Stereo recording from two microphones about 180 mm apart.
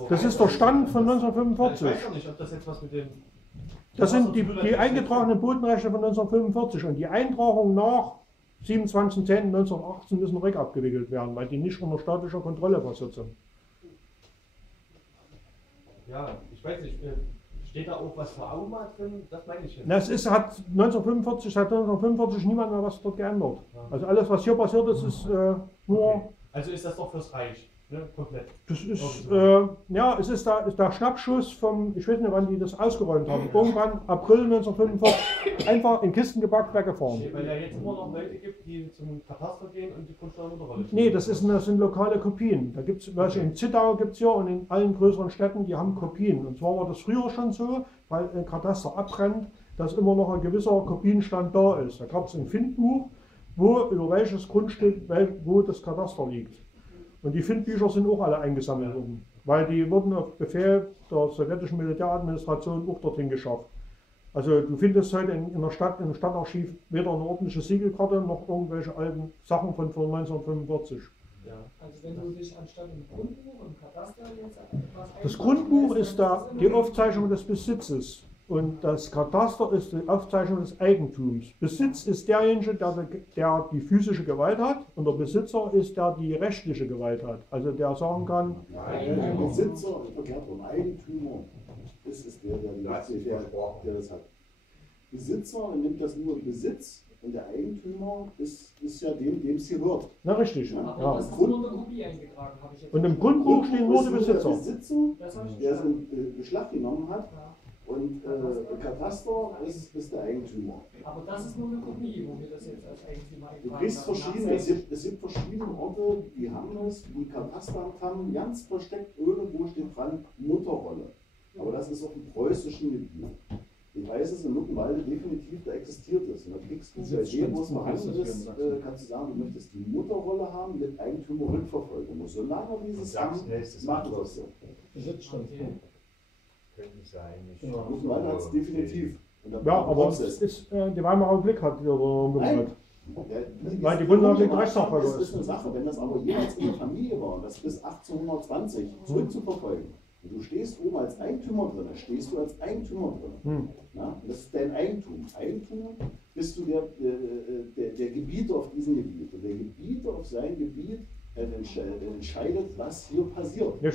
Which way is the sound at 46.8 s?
5° left (ahead or behind).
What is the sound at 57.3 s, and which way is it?
Speech, 5° left (ahead or behind).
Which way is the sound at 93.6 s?
40° left (ahead or behind).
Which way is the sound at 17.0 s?
30° left (ahead or behind).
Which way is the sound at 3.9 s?
5° left (ahead or behind).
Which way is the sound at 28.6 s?
5° left (ahead or behind).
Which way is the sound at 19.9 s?
5° left (ahead or behind).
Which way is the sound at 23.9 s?
5° left (ahead or behind).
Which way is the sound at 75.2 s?
10° left (ahead or behind).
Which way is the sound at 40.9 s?
5° left (ahead or behind).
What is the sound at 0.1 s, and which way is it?
Speech, 10° left (ahead or behind).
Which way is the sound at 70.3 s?
10° left (ahead or behind).